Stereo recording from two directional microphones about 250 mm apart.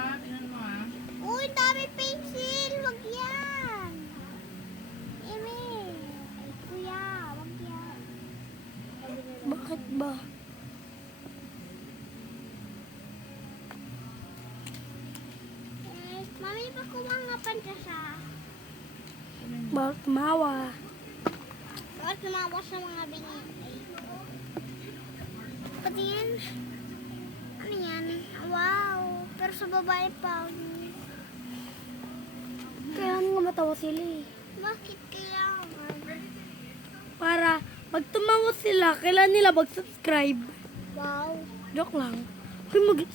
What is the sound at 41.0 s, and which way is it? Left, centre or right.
Child singing, centre.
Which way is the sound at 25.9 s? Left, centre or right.
Left.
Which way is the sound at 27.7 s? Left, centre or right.
Left.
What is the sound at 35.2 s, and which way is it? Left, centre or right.
Speech, left.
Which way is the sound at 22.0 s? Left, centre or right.
Left.